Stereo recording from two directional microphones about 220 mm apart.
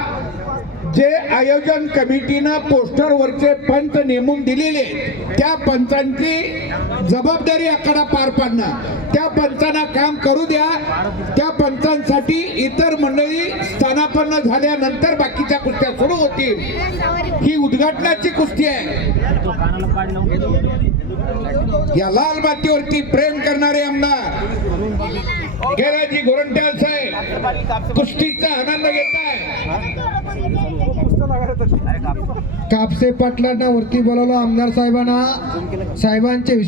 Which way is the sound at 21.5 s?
50° left (ahead or behind).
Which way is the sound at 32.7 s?
40° left (ahead or behind).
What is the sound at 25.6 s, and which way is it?
Speech, 40° left (ahead or behind).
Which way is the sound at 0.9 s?
35° left (ahead or behind).